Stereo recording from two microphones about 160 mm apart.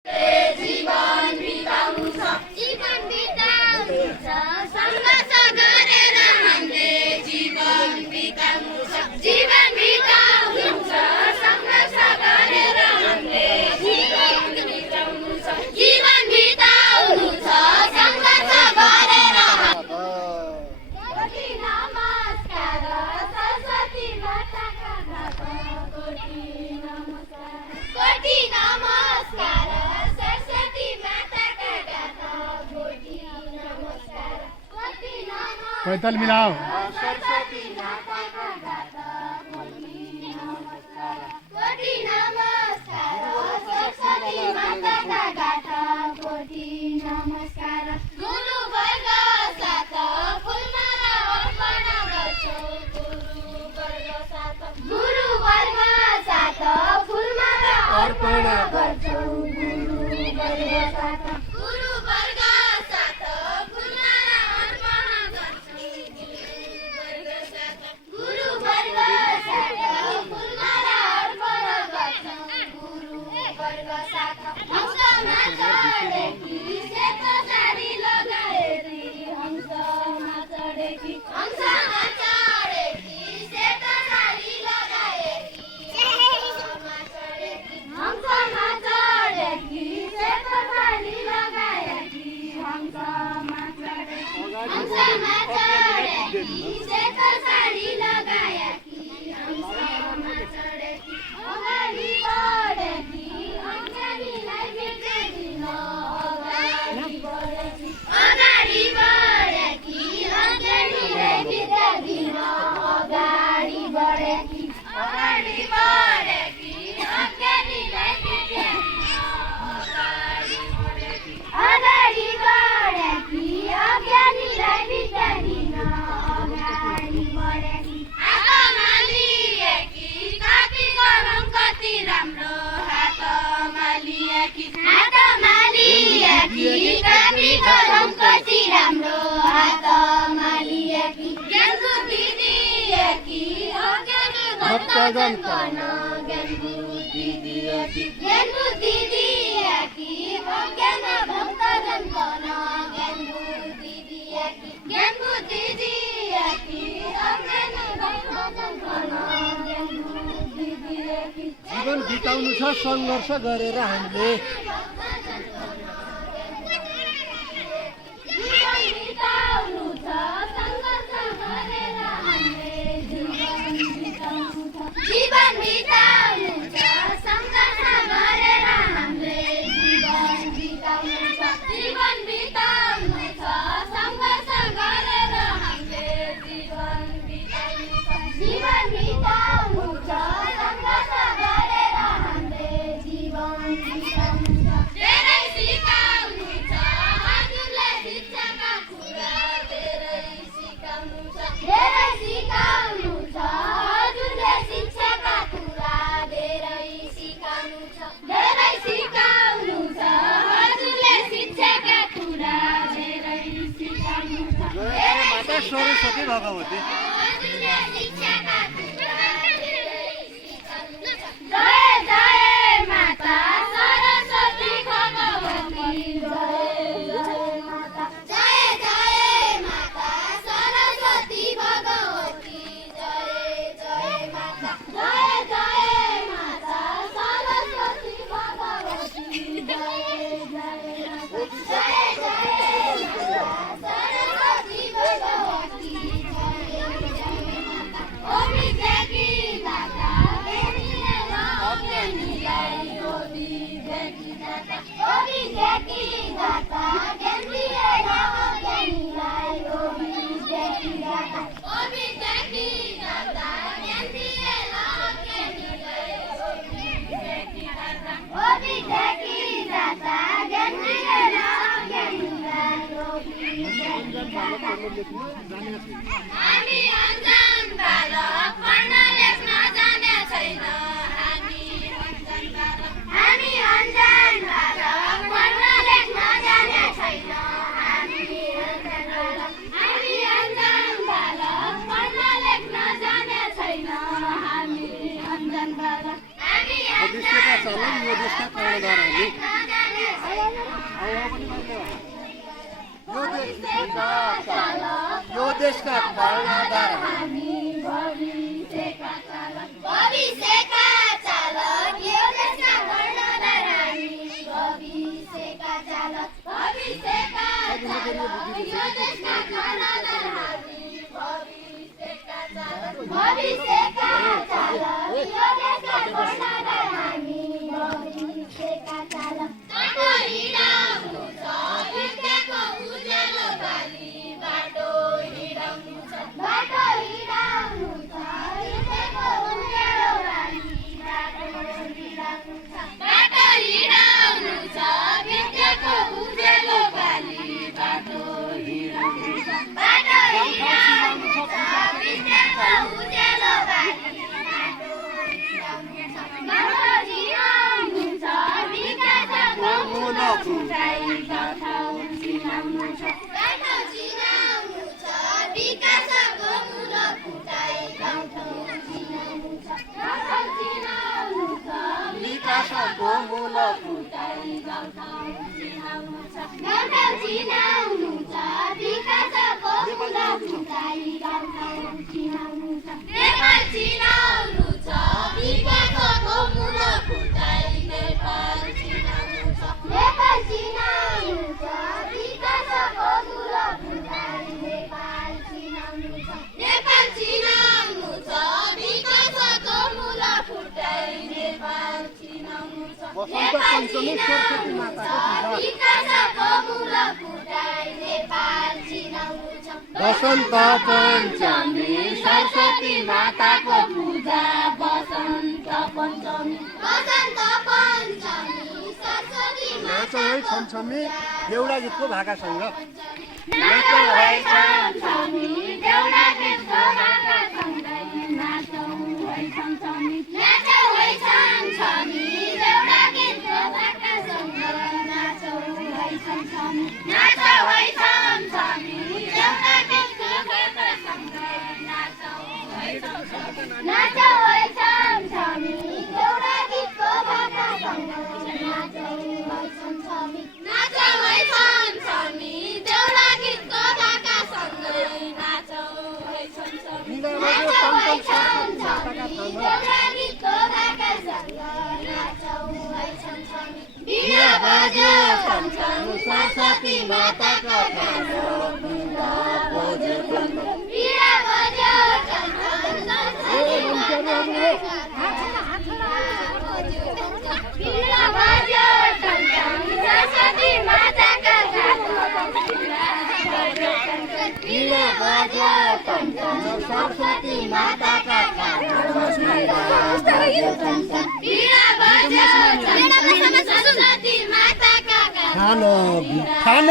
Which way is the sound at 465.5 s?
10° right (ahead or behind).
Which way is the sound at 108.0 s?
90° right.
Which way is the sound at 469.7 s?
35° right (ahead or behind).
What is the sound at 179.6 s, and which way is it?
Crowd, 45° right (ahead or behind).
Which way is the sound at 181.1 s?
90° right.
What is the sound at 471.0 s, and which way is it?
Child singing, centre (ahead or behind).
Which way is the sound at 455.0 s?
10° right (ahead or behind).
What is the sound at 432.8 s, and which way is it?
Child singing, 30° right (ahead or behind).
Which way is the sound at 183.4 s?
5° right (ahead or behind).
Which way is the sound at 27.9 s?
45° right (ahead or behind).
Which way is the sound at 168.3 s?
45° right (ahead or behind).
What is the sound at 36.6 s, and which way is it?
Chatter, centre (ahead or behind).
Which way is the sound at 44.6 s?
15° right (ahead or behind).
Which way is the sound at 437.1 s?
10° left (ahead or behind).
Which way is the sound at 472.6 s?
25° right (ahead or behind).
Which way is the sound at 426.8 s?
20° left (ahead or behind).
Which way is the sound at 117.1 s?
Centre (ahead or behind).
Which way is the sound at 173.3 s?
55° right (ahead or behind).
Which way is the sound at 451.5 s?
5° right (ahead or behind).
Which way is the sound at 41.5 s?
85° right.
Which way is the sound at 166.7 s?
50° right (ahead or behind).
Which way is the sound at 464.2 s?
10° right (ahead or behind).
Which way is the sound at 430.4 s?
35° right (ahead or behind).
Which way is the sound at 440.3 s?
25° left (ahead or behind).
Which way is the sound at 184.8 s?
15° right (ahead or behind).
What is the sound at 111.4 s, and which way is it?
Choir, 40° right (ahead or behind).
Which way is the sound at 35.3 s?
5° left (ahead or behind).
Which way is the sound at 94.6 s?
30° right (ahead or behind).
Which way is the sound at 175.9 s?
65° right (ahead or behind).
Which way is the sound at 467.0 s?
20° right (ahead or behind).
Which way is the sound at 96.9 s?
50° right (ahead or behind).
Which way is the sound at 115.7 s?
5° left (ahead or behind).